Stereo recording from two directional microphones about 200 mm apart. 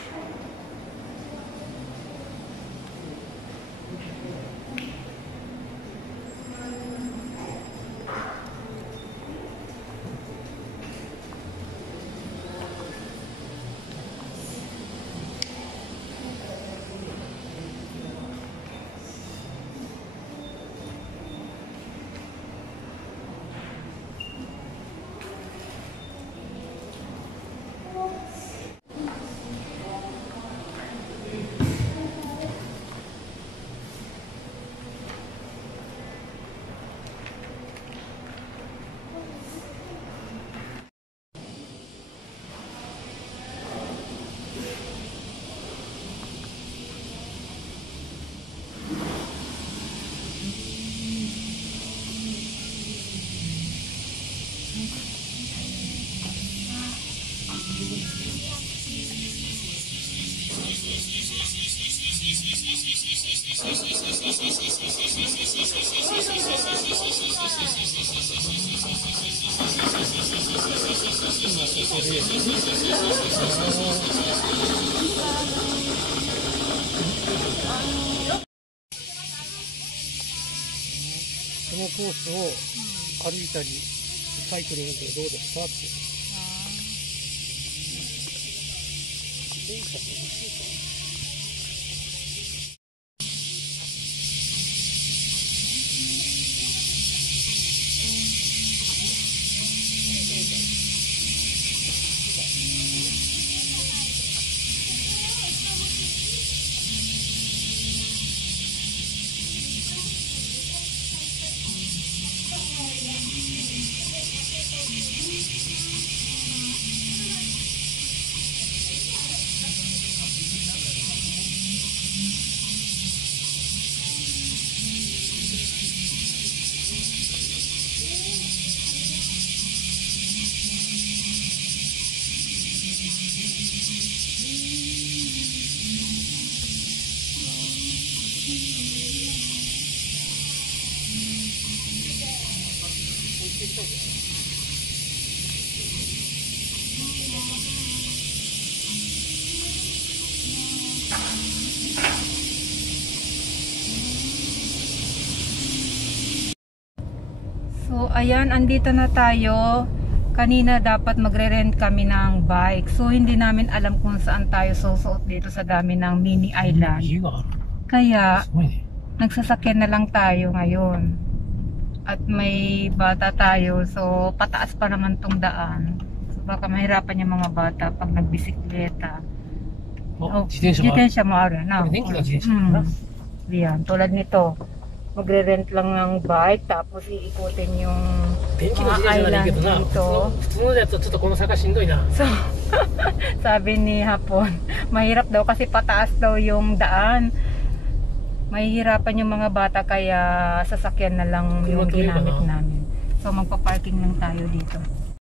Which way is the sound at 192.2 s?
Centre (ahead or behind).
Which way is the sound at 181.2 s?
5° left (ahead or behind).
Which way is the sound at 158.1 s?
Centre (ahead or behind).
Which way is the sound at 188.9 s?
Centre (ahead or behind).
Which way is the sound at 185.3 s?
25° right (ahead or behind).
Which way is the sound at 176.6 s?
5° left (ahead or behind).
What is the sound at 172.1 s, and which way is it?
Speech, centre (ahead or behind).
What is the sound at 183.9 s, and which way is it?
Speech, 15° right (ahead or behind).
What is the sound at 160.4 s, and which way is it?
Speech, 5° left (ahead or behind).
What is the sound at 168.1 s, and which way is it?
Speech, 5° right (ahead or behind).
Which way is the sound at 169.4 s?
Centre (ahead or behind).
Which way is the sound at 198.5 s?
Centre (ahead or behind).